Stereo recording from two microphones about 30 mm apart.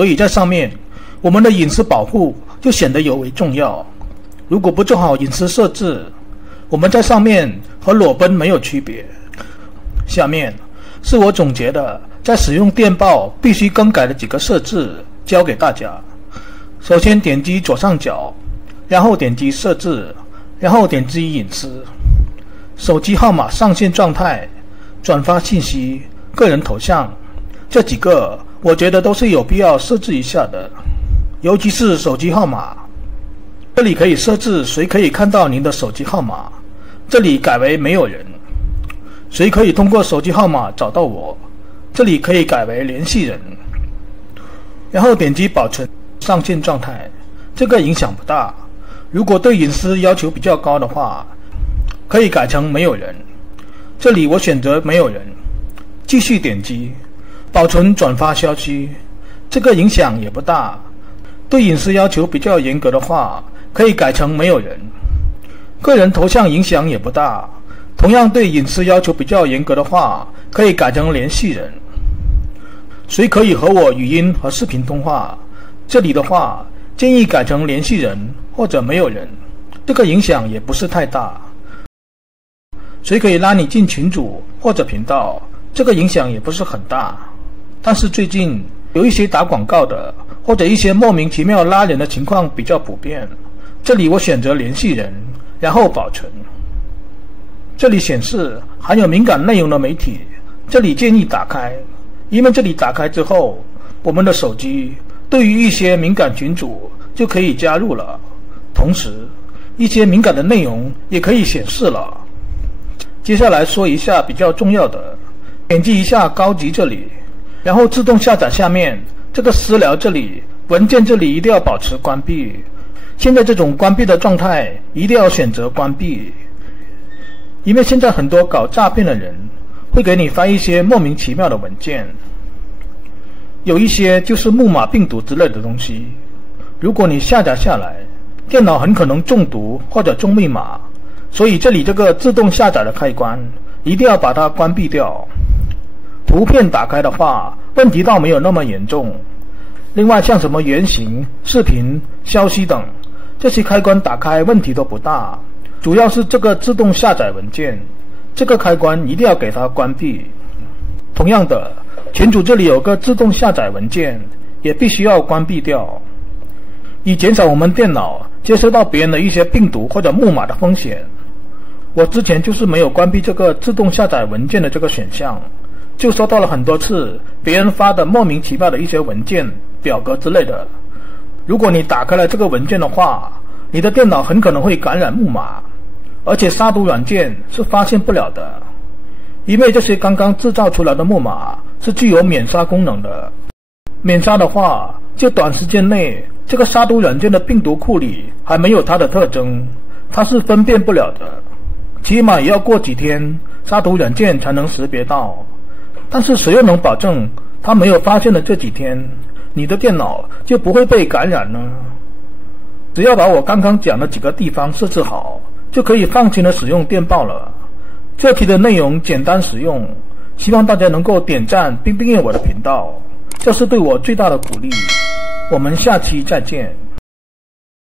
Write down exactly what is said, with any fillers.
所以在上面，我们的隐私保护就显得尤为重要。如果不做好隐私设置，我们在上面和裸奔没有区别。下面是我总结的在使用电报必须更改的几个设置，教给大家。首先点击左上角，然后点击设置，然后点击隐私，手机号码上线状态、转发信息、个人头像，这几个我觉得都是有必要设置一下的，尤其是手机号码。这里可以设置谁可以看到您的手机号码，这里改为没有人。谁可以通过手机号码找到我，这里可以改为联系人。然后点击保存上线状态，这个影响不大。如果对隐私要求比较高的话，可以改成没有人。这里我选择没有人，继续点击保存转发消息，这个影响也不大。对隐私要求比较严格的话，可以改成没有人。个人头像影响也不大，同样对隐私要求比较严格的话，可以改成联系人。谁可以和我语音和视频通话，这里的话建议改成联系人或者没有人，这个影响也不是太大。谁可以拉你进群组或者频道，这个影响也不是很大。但是最近有一些打广告的或者一些莫名其妙拉人的情况比较普遍，这里我选择联系人，然后保存。这里显示含有敏感内容的媒体，这里建议打开，因为这里打开之后，我们的手机对于一些敏感群组就可以加入了，同时一些敏感的内容也可以显示了。接下来说一下比较重要的，点击一下高级这里，然后自动下载下面这个私聊这里，文件这里一定要保持关闭。现在这种关闭的状态一定要选择关闭，因为现在很多搞诈骗的人会给你发一些莫名其妙的文件，有一些就是木马病毒之类的东西。如果你下载下来，电脑很可能中毒或者中密码，所以这里这个自动下载的开关一定要把它关闭掉。图片打开的话，问题倒没有那么严重。另外像什么原型、视频、消息等，这些开关打开问题都不大，主要是这个自动下载文件，这个开关一定要给它关闭。同样的，群组这里有个自动下载文件，也必须要关闭掉，以减少我们电脑接收到别人的一些病毒或者木马的风险。我之前就是没有关闭这个自动下载文件的这个选项，就收到了很多次别人发的莫名其妙的一些文件、表格之类的。如果你打开了这个文件的话，你的电脑很可能会感染木马，而且杀毒软件是发现不了的，因为这些刚刚制造出来的木马是具有免杀功能的。免杀的话，就短时间内这个杀毒软件的病毒库里还没有它的特征，它是分辨不了的，起码也要过几天杀毒软件才能识别到。但是谁又能保证它没有发现的这几天你的电脑就不会被感染呢？只要把我刚刚讲的几个地方设置好，就可以放心的使用电报了。这期的内容简单实用，希望大家能够点赞并订阅我的频道，这是对我最大的鼓励。我们下期再见。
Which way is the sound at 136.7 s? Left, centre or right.
Left.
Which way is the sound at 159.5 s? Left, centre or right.
Left.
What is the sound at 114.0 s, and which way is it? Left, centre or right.
A man's voice, left.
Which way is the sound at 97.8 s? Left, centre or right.
Left.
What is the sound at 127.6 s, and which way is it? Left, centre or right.
A man's voice, left.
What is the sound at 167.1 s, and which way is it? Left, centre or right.
A man's voice, left.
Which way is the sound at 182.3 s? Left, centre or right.
Left.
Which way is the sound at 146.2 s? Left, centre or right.
Left.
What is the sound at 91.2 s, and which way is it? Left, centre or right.
A man's voice, left.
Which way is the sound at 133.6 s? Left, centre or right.
Left.